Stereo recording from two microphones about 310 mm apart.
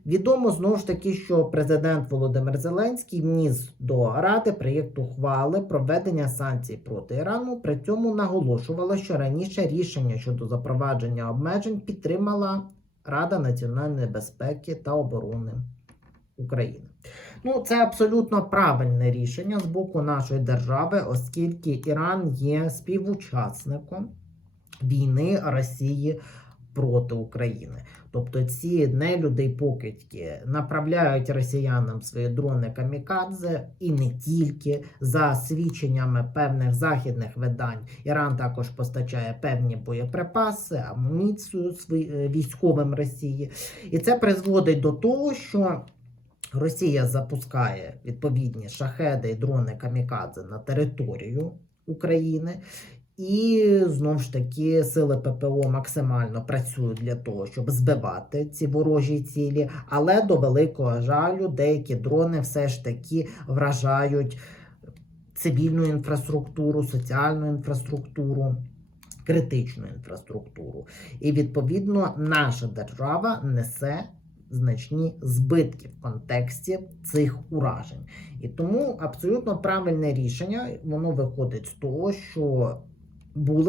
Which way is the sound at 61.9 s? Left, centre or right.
Centre.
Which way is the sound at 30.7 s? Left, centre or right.
Centre.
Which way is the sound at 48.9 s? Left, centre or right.
Centre.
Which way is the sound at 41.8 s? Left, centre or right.
Centre.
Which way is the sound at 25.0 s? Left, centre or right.
Centre.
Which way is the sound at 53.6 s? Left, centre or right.
Centre.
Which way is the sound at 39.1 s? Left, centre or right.
Centre.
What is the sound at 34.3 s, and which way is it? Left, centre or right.
Speech, centre.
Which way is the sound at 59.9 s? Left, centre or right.
Centre.